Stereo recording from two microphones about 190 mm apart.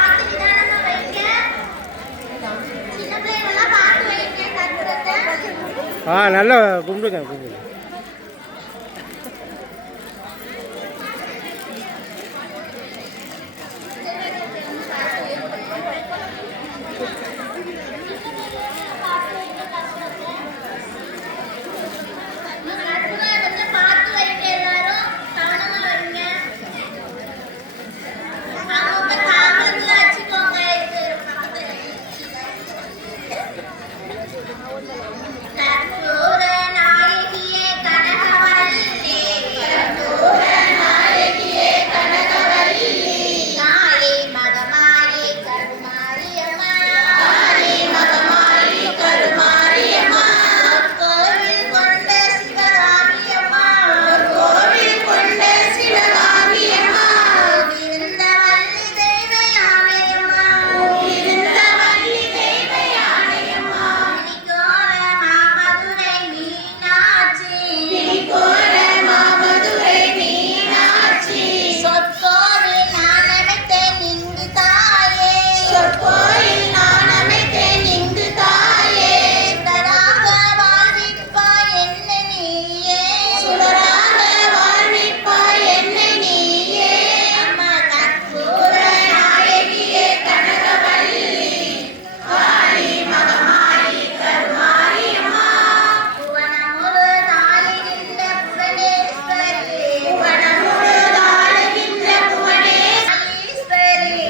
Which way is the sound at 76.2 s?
15° right (ahead or behind).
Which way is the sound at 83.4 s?
25° right (ahead or behind).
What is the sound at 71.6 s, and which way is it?
Child singing, 30° right (ahead or behind).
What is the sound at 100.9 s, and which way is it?
Child singing, 60° right (ahead or behind).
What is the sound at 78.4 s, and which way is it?
Child singing, 15° right (ahead or behind).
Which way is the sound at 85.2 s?
25° right (ahead or behind).